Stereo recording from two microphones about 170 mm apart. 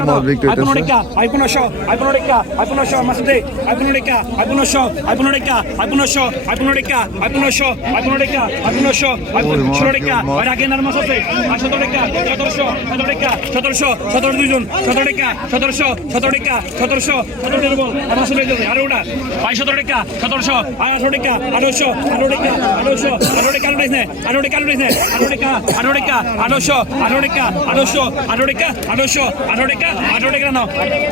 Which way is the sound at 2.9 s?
60° right (ahead or behind).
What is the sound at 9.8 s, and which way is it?
A man's voice, 40° right (ahead or behind).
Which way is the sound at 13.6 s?
55° right (ahead or behind).